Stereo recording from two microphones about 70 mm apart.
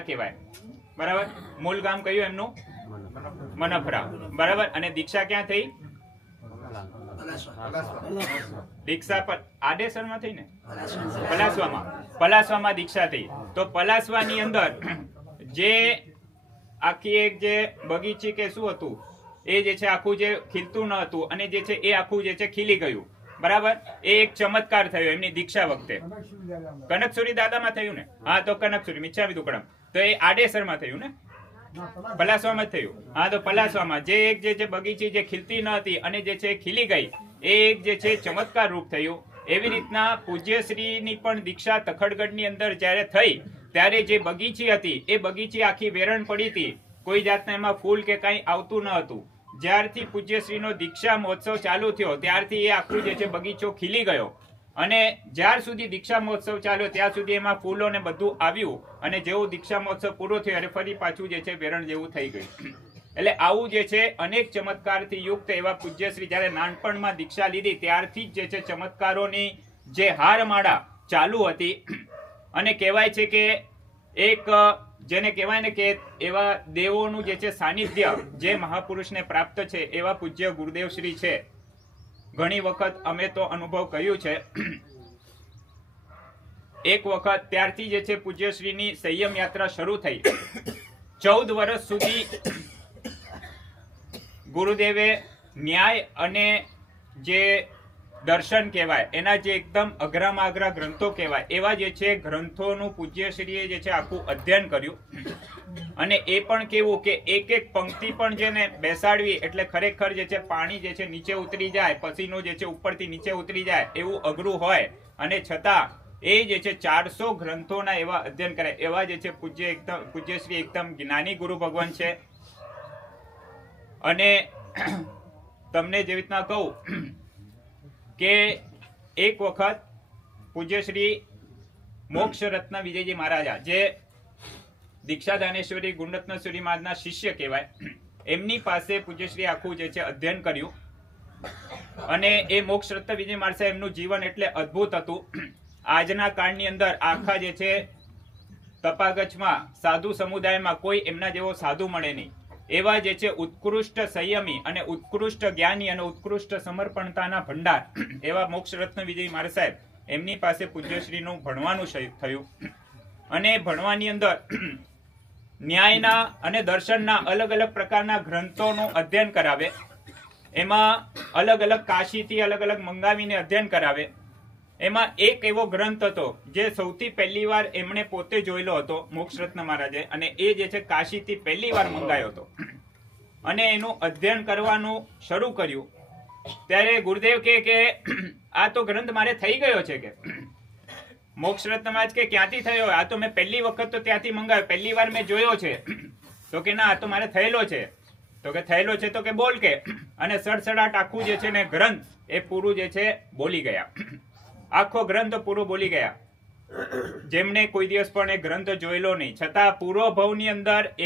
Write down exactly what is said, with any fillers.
કહેવાય, બરાબર. મૂળ ગામ કયું એમનું? મનફરા, બરાબર. અને દીક્ષા ક્યાં થઈ? દીક્ષા પર આડેસરમાં થઈ ને, પલાસવામાં. પલાસવામાં દીક્ષા થઈ. તો પલાસવાની અંદર જે આખી એક જે બગીચી કે શું હતું એ જે છે આખું જે ખીલતું ન હતું અને જે છે એ આખું જે છે ખીલી ગયું, બરાબર. એ એક ચમત્કાર થયો એમની દીક્ષા વખતે. કનકસુરી દાદામાં થયું ને? હા, તો કનકસુરી મિચ્છામી દુક્કડમ તો એ આડેસરમાં થયું ને, પલાસવામાં જ થયું. હા, તો પલાસવામાં જે એક જે છે બગીચી જે ખીલતી ન હતી અને જે છે ખીલી ગઈ, એ એક જે છે ચમત્કાર રૂપ થયું. એવી રીતના પૂજ્યશ્રીની પણ દીક્ષા તખડગઢની અંદર જયારે થઈ ત્યારે જે બગીચી હતી એ બગીચી આખી વેરણ પડી હતી, કોઈ જાતના એમાં ફૂલ કે કઈ આવતું ન હતું. જ્યારથી પૂજ્યશ્રીનો દીક્ષા મહોત્સવ ચાલુ થયો ત્યારથી એ આખું જે છે બગીચો ખીલી ગયો અને જ્યાર સુધી દીક્ષા મહોત્સવ ચાલ્યો ત્યાં સુધી એમાં ફૂલો ને બધું આવ્યું અને જેવું દીક્ષા મહોત્સવ પૂરો થયો અને ફરી પાછું જે છે વેરણ જેવું થઈ ગયું. એટલે આવું જે છે અનેક ચમત્કારથી યુક્ત એવા પૂજ્યશ્રી જયારે નાનપણમાં દીક્ષા લીધી ત્યારથી જ જે છે ચમત્કારોની જે હારમાળા ચાલુ હતી. અને કહેવાય છે કે એક જેને કહેવાય ને કે એવા દેવોનું જે છે સાનિધ્ય જે મહાપુરુષને પ્રાપ્ત છે એવા પૂજ્ય ગુરુદેવ શ્રી છે. ઘણી વખત અમે તો અનુભવ કર્યું છે. એક વખત ત્યારથી જે છે પૂજ્યશ્રીની સંયમ યાત્રા શરૂ થઈ. ચૌદ વર્ષ સુધી ગુરુદેવે ન્યાય અને જે દર્શન કહેવાય એના જે એકદમ અઘરામાં અઘરા ગ્રંથો કહેવાય એવા જે છે ગ્રંથોનું પૂજ્યશ્રીએ જે છે આખું અધ્યયન કર્યું. અને એ પણ કેવું કે એક એક પંક્તિ પણ જેને બેસાડવી એટલે ખરેખર જે છે પાણી જે છે નીચે ઉતરી જાય, પછીનું જે છે ઉપરથી નીચે ઉતરી જાય એવું અઘરું હોય. અને છતાં એ જે છે ચારસો ગ્રંથોના એવા અધ્યયન કરે એવા જે છે પૂજ્ય એકદમ પૂજ્યશ્રી એકદમ જ્ઞાની ગુરુ ભગવાન છે. અને તમને જેવી રીતના કહું કે એક વખત પૂજ્યશ્રી મોક્ષ રત્ન વિજયજી મહારાજા જે દીક્ષા દાનેશ્વરી ગુણરત્નેશ્વરી મહારાજના શિષ્ય કહેવાય, એમની પાસે પૂજ્યશ્રી આખું જે છે અધ્યયન કર્યું. અને એ મોક્ષ રત્ન વિજય મહારાજ એમનું જીવન એટલે અદ્ભુત હતું. આજના કાળની અંદર આખા જે છે તપાગચમાં સાધુ સમુદાયમાં કોઈ એમના જેવો સાધુ મળે નહીં. એવા જે છે ઉત્કૃષ્ટ સંયમી અને ઉત્કૃષ્ટ જ્ઞાની અને ઉત્કૃષ્ટ સમર્પણતાના ભંડાર એવા મોક્ષ રત્ન વિજય મહારાજ સાહેબ એમની પાસે પૂજ્યશ્રીનું ભણવાનું થયું. અને ભણવાની અંદર ન્યાયના અને દર્શનના અલગ અલગ પ્રકારના ગ્રંથોનું અધ્યયન કરાવે. એમાં અલગ અલગ કાશીથી અલગ અલગ મંગાવીને અધ્યયન કરાવે. એમાં એક એવો ગ્રંથ હતો જે સૌથી પહેલી વાર એમણે પોતે જોયેલો હતો મોક્ષ રત્ન મહારાજે, અને એ જે છે કાશીથી પહેલી વાર મંગાયો હતો. અને એનું અધ્યયન કરવાનું શરૂ કર્યું ત્યારે ગુરુદેવ કે કે આ તો ગ્રંથ મારે થઈ ગયો છે કે મોક્ષ રત્ન મહારાજ કે ક્યાંથી થયો? આ તો મેં પહેલી વખત તો ત્યાંથી મંગાવ્યો, પહેલી વાર મેં જોયો છે. તો કે ના, આ તો મારે થયેલો છે. તો કે થયેલો છે તો કે બોલ કે. અને સડસડાટ આખું જે છે ને ગ્રંથ એ પૂરું જે છે બોલી ગયા. આખો ગ્રંથ પૂરો બોલી ગયા. જેમને કોઈ દિવસ પણ એ ગ્રંથ જોયેલો નહીં છતાં પૂરો ભવની અંદર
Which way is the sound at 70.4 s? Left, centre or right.
Centre.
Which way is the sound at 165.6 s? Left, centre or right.
Centre.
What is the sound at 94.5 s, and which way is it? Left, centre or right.
Speech, centre.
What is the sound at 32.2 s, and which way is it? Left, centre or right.
A man's voice, centre.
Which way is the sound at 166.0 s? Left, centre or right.
Centre.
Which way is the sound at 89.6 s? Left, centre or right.
Centre.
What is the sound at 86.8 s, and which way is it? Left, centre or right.
Speech, centre.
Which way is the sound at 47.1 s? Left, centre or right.
Centre.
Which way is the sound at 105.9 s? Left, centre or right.
Centre.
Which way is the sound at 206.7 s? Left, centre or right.
Centre.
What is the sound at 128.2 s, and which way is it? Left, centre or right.
Speech, centre.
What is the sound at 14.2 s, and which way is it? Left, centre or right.
A man's voice, right.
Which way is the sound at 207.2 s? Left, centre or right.
Centre.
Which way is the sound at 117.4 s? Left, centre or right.
Centre.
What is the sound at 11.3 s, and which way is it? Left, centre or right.
Speech, centre.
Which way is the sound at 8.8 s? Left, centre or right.
Centre.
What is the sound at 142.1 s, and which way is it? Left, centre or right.
Speech, centre.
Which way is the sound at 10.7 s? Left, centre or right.
Left.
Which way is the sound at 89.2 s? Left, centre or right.
Right.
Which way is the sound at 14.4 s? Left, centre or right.
Centre.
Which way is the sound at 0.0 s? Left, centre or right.
Centre.